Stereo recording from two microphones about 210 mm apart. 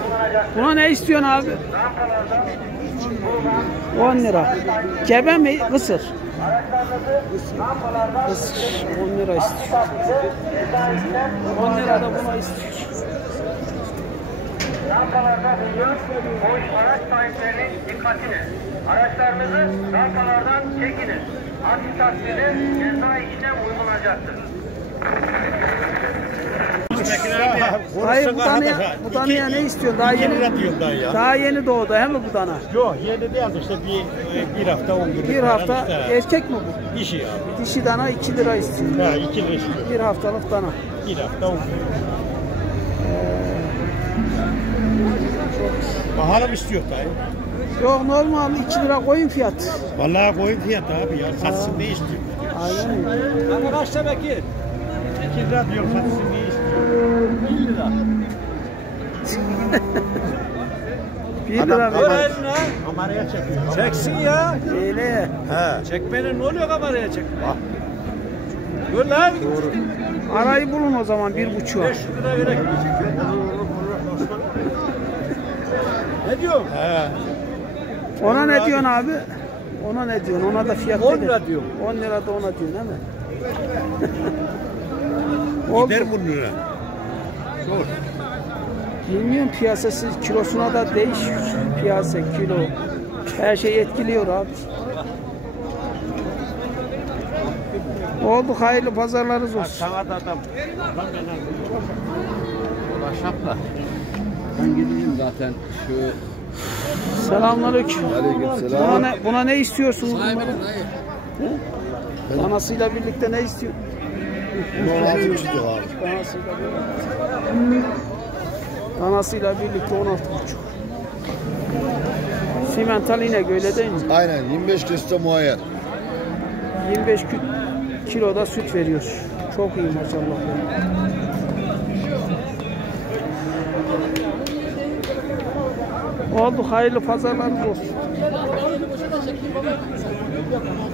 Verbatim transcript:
Buna ne istiyorsun abi? on lira. Gebe mi? Kısır. Kısır. on lira istiyor. on lira da buna istiyor. Rampalarda bulunan boş araç sahiplerinin dikkatine. Araçlarınızı rampalardan çekiniz. Aksi takdirde ceza işlem uygulanacaktır. Dayı budana, budanaya ne istiyorsun? Daha yeni, daha yeni doğdu he mi budana? Yok yeni değil işte bir, bir hafta on gün. Bir hafta işte. Erkek mi bu? Dişi ya. Dişi dana iki lira istiyor. Ha iki lira istiyor. Bir haftalık dana. Bir hafta on gün. Bakalım istiyor dayı. Yok normal iki lira koyun fiyat. Vallahi koyun fiyat abi ya satsın ne istiyor? Aynen. Sana kaç tane Bekir? iki lira diyor satsın ne istiyor? bir lira. bir lira mı? Kameraya çekiyor. Çeksin ya. Öyle. He. Çekmenin ne oluyor kameraya çek? Bak. Dur lan. Doğru. Arayı bulun o zaman bir buçuğa. beş lira verek. Ne diyor? He. Ona ne diyorsun abi? Ona ne diyorsun? Ona da fiyat on lira diyor. on lira da ona diyorsun değil mi? Gider bu lira. Zor. Bilmiyorum piyasası kilosuna da değişiyor. Piyasa, kilo. Her şey etkiliyor abi. Oldu hayırlı pazarlarınız olsun. Sana da adam. Ulaşapla. Ben gideyim zaten şu. Selamünaleyküm. Aleykümselam. Buna ne, buna ne istiyorsunuz? Anasıyla birlikte ne istiyor? Anasıyla birlikte on altı buçuk. Simental inek öyle değil mi? Aynen yirmi beş kiloda muayyer. yirmi beş kiloda süt veriyor. Çok iyi maşallah. Oldu hayırlı pazarlarınız olsun.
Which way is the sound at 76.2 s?
20° left (ahead or behind).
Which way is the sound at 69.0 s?
5° left (ahead or behind).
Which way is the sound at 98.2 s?
15° left (ahead or behind).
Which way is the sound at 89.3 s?
15° left (ahead or behind).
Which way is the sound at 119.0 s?
10° left (ahead or behind).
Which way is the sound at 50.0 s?
45° left (ahead or behind).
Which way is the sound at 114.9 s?
40° left (ahead or behind).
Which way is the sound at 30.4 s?
35° left (ahead or behind).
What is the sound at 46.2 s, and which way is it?
Speech, 40° left (ahead or behind).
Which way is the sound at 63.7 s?
15° left (ahead or behind).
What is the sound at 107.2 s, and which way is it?
A man's voice, 10° left (ahead or behind).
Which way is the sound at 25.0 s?
60° right (ahead or behind).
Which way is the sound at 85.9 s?
60° left (ahead or behind).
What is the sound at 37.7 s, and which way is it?
Speech, 15° left (ahead or behind).